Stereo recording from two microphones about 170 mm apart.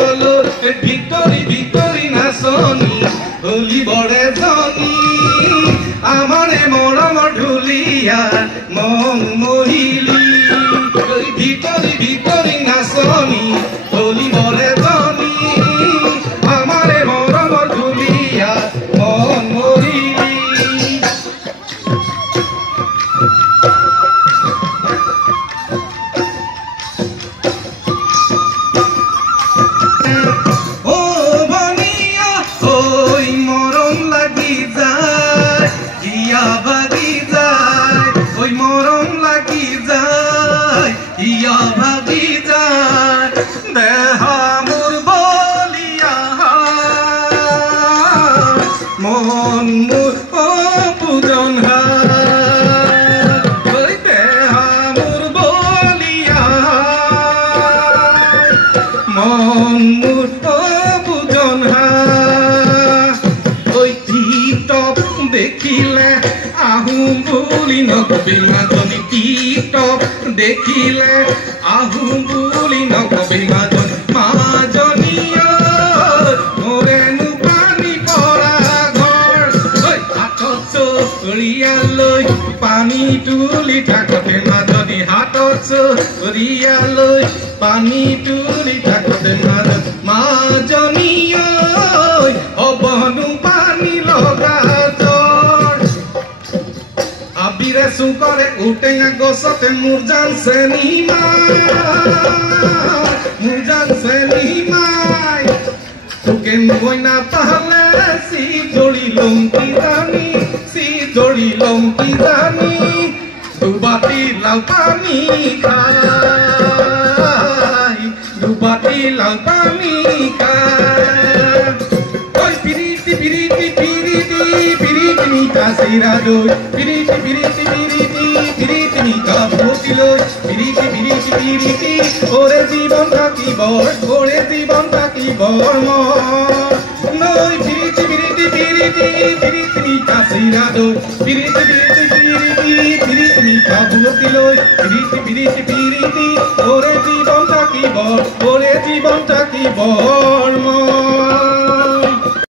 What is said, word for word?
ভিতরি ভিতরি নাচনি হলি বৰে জনি আমাৰে মৰম ঢুলিয়া মন মহিলি ভিতরি ভিতরি নাচনি হলি বৰে জনি আমাৰে মৰম ঢুলিয়া মন মহিলি দেখিলে আহুম বুলি নকবি মাজনী মাজনীয় মোৰেনো পানী পৰা ঘৰ হাতত চৰিয়ালৈ পানী তুলি থাকোঁতে মাজনী হাতত চৰিয়ালৈ পানী তুলি থাকোঁতে মাজনী মাজনীয় হ'বনো পানী লগা আবিরে সুকরে উটেঙা গছতে মুরজান চেনিমাই মুরজান চেনিমাই তোকে মই না পালে সি জড়িলম কি জানি সি জড়িলম কি জানি দুবাটি লাল পানি খাই দুবাটি লাল পানি খাই ওই পিরিতি পিরিতি পিরিতি পিরিতি নিকা সিরাদো পিরিতি পিরিতি পিরিতি পিরিতি নিকা ভোটিলো পিরিতি পিরিতি পিরিতি ওরে জীবন থাকিবর ওরে জীবন থাকিবর নই পিরিতি পিরিতি পিরিতি পিরিতি নিকা সিরাদো পিরিতি পিরিতি পিরিতি পিরিতি নিকা ভোটিলো পিরিতি পিরিতি পিরিতি ওরে জীবন থাকিবর ওরে জীবন থাকিবর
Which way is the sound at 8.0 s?
20° left (ahead or behind).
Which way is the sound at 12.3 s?
25° left (ahead or behind).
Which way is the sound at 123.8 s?
30° left (ahead or behind).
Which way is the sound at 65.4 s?
30° left (ahead or behind).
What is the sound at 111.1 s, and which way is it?
Music, 25° left (ahead or behind).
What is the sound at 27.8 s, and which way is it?
Music, 25° left (ahead or behind).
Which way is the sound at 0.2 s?
25° left (ahead or behind).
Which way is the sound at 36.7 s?
20° left (ahead or behind).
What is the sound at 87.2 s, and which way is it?
Music, 30° left (ahead or behind).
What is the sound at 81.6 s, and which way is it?
Music, 30° left (ahead or behind).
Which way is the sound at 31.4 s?
20° left (ahead or behind).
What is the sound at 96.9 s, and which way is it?
Music, 25° left (ahead or behind).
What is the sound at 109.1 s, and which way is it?
Music, 25° left (ahead or behind).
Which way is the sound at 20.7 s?
25° left (ahead or behind).